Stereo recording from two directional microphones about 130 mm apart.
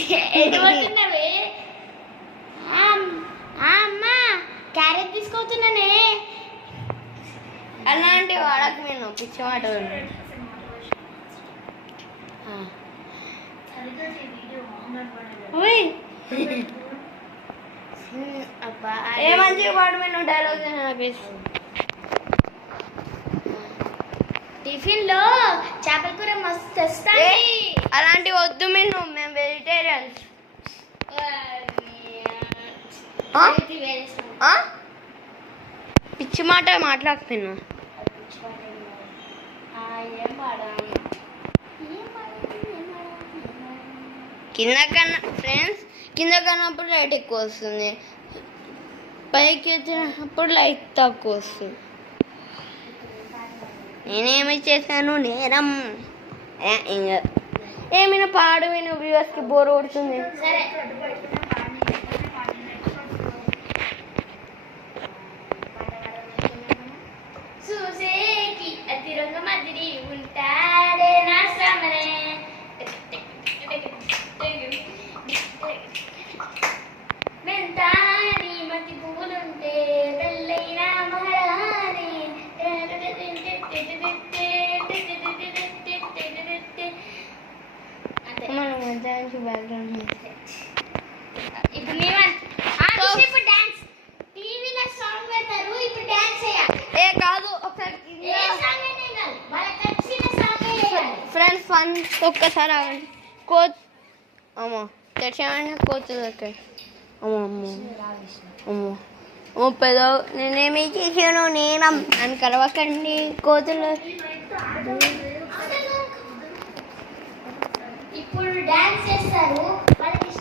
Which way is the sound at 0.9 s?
40° right (ahead or behind).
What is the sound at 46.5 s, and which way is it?
A woman's voice, 30° left (ahead or behind).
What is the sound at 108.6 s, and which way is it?
A woman's voice, centre (ahead or behind).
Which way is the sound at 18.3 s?
15° right (ahead or behind).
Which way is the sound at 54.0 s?
10° left (ahead or behind).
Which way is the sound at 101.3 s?
25° right (ahead or behind).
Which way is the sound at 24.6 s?
25° right (ahead or behind).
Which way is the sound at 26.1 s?
15° right (ahead or behind).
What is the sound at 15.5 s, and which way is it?
A woman's voice, 65° left (ahead or behind).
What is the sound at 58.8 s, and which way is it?
Speech, 15° right (ahead or behind).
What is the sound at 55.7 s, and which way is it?
A woman's voice, 5° left (ahead or behind).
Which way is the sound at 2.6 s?
45° right (ahead or behind).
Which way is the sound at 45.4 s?
10° left (ahead or behind).